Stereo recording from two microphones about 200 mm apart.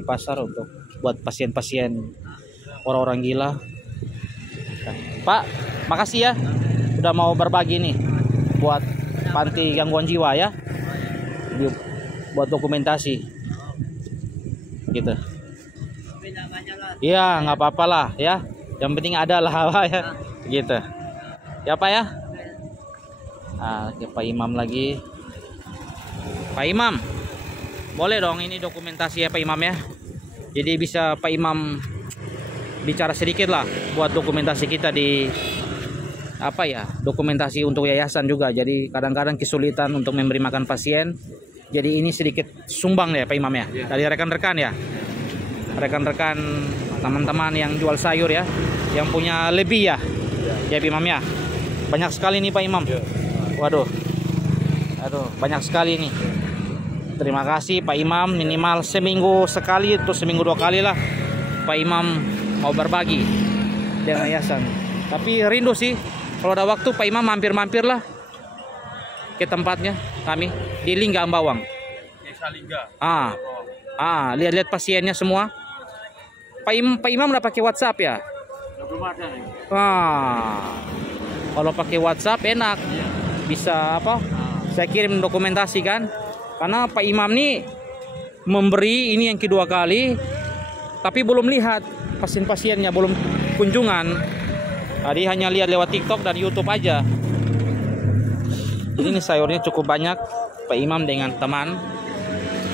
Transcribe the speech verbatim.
pasar untuk buat pasien-pasien orang-orang gila. Pak, makasih ya udah mau berbagi nih buat panti gangguan jiwa ya, buat dokumentasi gitu. Iya, nggak apa-apa lah ya, yang penting ada lah ya gitu ya Pak ya. Nah, ke Pak Imam lagi. Pak Imam, boleh dong ini dokumentasi ya Pak Imam ya. Jadi bisa Pak Imam bicara sedikit lah buat dokumentasi kita di apa ya, dokumentasi untuk yayasan juga. Jadi kadang-kadang kesulitan untuk memberi makan pasien. Jadi ini sedikit sumbang ya Pak Imam ya, ya. Dari rekan-rekan ya, rekan-rekan teman-teman yang jual sayur ya, yang punya lebih ya, ya, ya Pak Imam ya. Banyak sekali nih Pak Imam. Ya. Waduh, aduh banyak sekali nih. Terima kasih Pak Imam, minimal seminggu sekali atau seminggu dua kali lah Pak Imam mau berbagi dengan yayasan. Tapi rindu sih kalau ada waktu Pak Imam mampir-mampir lah ke tempatnya kami di Lingga Ambawang. Desa Lingga. Ah, ah lihat-lihat pasiennya semua. Pak Imam, Pak Imam udah pakai WhatsApp ya? Belum ada nih. Ah, kalau pakai WhatsApp enak, bisa apa? Saya kirim dokumentasi kan? Karena Pak Imam nih memberi ini yang kedua kali, tapi belum lihat pasien-pasiennya, belum kunjungan. Tadi hanya lihat lewat TikTok dan YouTube aja. Ini sayurnya cukup banyak Pak Imam dengan teman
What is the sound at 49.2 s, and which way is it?
Speech, centre (ahead or behind).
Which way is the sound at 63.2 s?
40° left (ahead or behind).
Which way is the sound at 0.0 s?
5° left (ahead or behind).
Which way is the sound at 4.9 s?
55° left (ahead or behind).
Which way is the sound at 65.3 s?
15° left (ahead or behind).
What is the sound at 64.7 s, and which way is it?
Vehicle, 40° left (ahead or behind).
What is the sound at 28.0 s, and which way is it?
Speech, centre (ahead or behind).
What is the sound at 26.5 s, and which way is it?
Speech, centre (ahead or behind).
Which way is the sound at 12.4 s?
15° left (ahead or behind).